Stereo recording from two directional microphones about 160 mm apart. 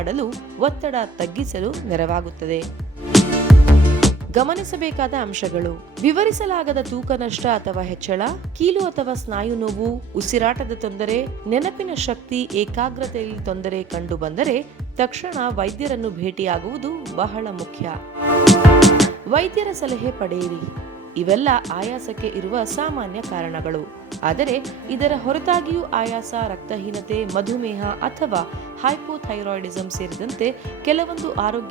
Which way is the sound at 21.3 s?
45° right (ahead or behind).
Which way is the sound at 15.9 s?
45° right (ahead or behind).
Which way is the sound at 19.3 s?
45° right (ahead or behind).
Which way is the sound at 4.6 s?
50° right (ahead or behind).